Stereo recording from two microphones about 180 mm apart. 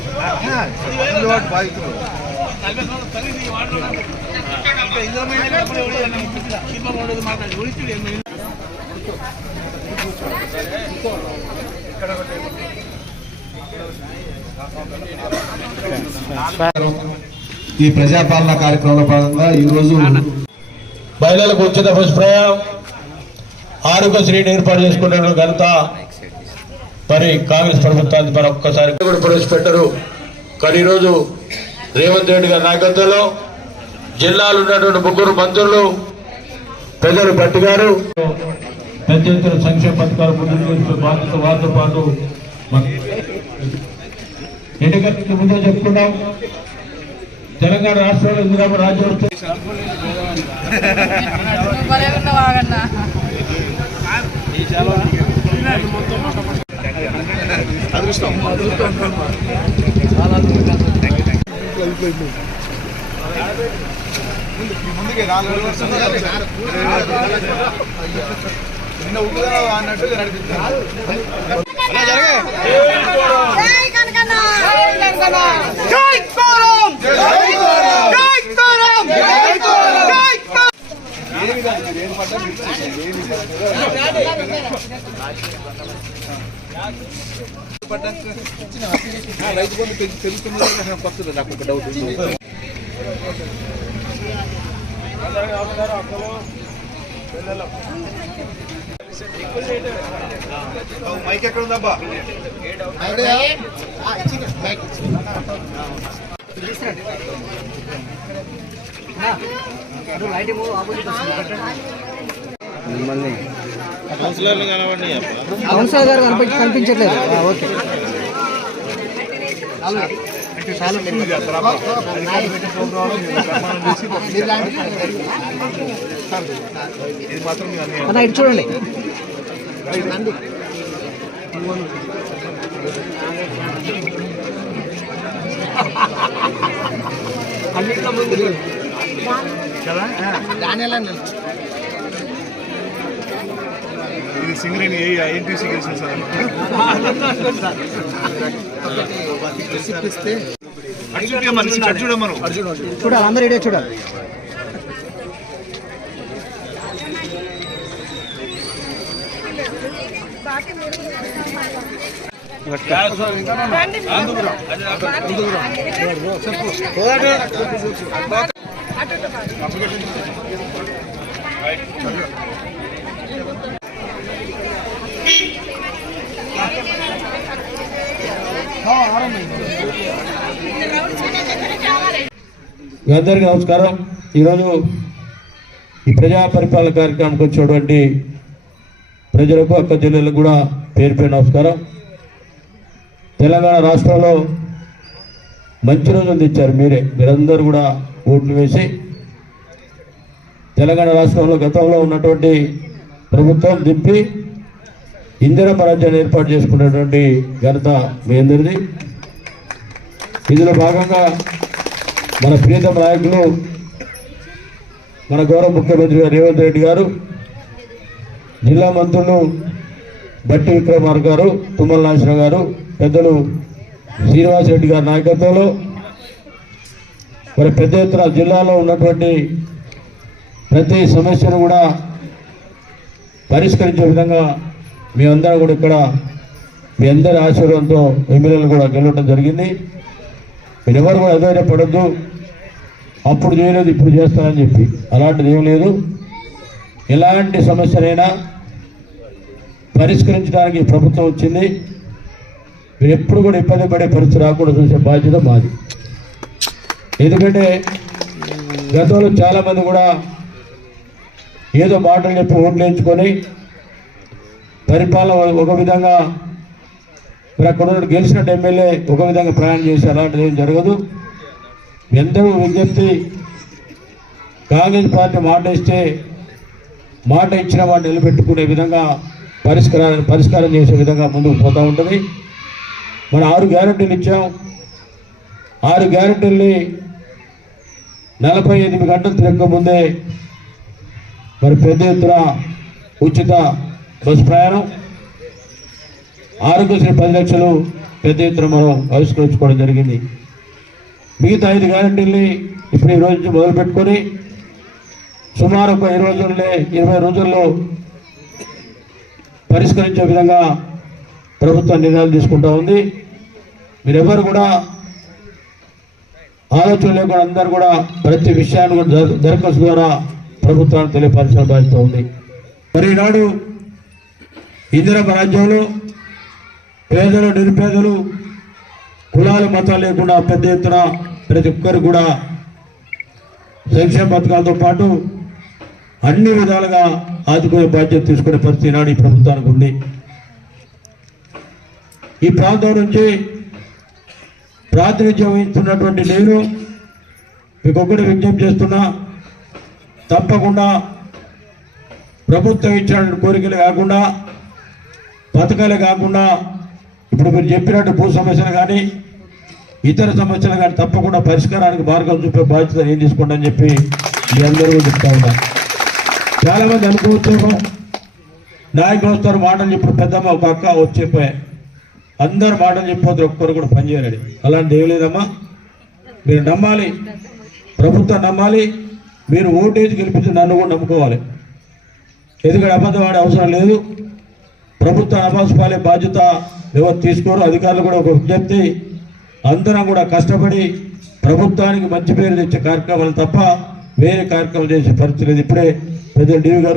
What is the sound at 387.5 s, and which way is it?
A man's voice, 40° right (ahead or behind).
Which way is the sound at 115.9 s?
35° left (ahead or behind).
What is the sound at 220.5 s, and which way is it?
A man's voice, 90° right.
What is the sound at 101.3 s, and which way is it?
Speech, 40° right (ahead or behind).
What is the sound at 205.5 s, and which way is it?
A man's voice, 85° right.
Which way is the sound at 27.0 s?
50° right (ahead or behind).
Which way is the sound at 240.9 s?
90° right.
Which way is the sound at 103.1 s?
25° right (ahead or behind).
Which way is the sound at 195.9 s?
85° right.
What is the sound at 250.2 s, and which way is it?
A man's voice, 90° right.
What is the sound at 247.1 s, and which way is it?
A man's voice, 80° right.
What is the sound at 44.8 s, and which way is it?
Speech, 40° left (ahead or behind).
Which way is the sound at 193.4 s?
90° right.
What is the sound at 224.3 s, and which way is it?
A man's voice, 90° right.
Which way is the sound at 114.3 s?
80° right.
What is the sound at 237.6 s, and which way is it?
A man's voice, 90° right.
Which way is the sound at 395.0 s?
40° right (ahead or behind).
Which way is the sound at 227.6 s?
85° right.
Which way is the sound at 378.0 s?
80° right.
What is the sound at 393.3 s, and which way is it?
A man's voice, 40° right (ahead or behind).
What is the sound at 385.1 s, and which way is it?
A man's voice, 40° right (ahead or behind).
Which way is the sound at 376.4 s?
75° right (ahead or behind).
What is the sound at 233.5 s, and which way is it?
A man's voice, 90° right.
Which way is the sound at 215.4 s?
90° right.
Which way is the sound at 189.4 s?
90° right.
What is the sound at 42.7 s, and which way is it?
Speech, 45° left (ahead or behind).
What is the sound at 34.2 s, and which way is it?
A man's voice, 35° right (ahead or behind).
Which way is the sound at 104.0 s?
40° right (ahead or behind).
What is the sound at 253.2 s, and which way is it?
A man's voice, 45° right (ahead or behind).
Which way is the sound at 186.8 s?
90° right.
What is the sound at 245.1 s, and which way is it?
A man's voice, 75° right (ahead or behind).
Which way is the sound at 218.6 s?
90° right.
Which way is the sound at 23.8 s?
40° right (ahead or behind).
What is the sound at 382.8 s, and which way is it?
A man's voice, 40° right (ahead or behind).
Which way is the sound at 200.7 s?
85° right.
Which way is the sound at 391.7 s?
90° right.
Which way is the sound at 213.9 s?
35° right (ahead or behind).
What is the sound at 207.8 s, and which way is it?
A man's voice, 90° right.